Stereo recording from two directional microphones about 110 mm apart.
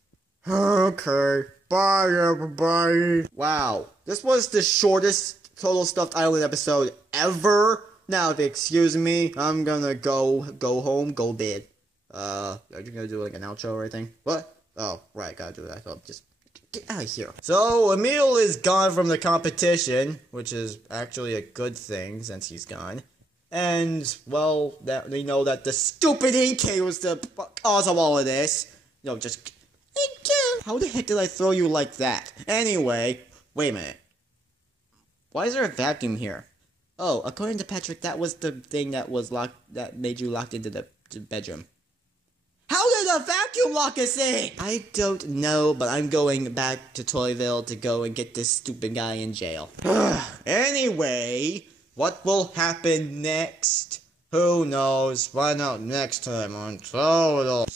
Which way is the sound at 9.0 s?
20° right (ahead or behind).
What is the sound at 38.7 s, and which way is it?
Speech, 5° right (ahead or behind).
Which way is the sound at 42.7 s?
Centre (ahead or behind).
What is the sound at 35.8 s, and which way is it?
Speech, 5° right (ahead or behind).